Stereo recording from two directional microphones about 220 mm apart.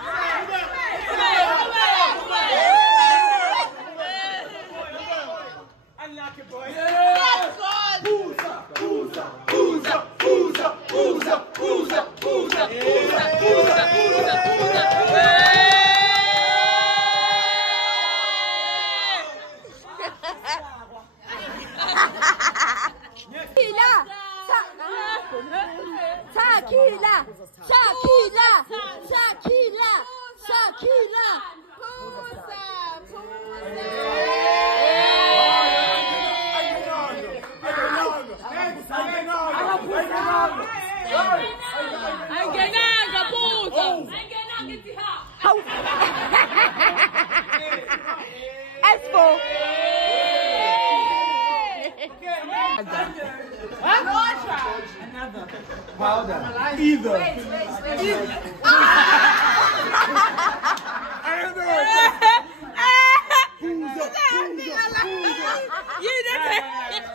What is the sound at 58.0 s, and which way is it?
Speech, centre (ahead or behind).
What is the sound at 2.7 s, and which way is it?
Chatter, 15° right (ahead or behind).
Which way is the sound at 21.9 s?
20° right (ahead or behind).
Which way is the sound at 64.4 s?
40° left (ahead or behind).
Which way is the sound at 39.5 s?
5° left (ahead or behind).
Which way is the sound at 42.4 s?
5° left (ahead or behind).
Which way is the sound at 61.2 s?
Centre (ahead or behind).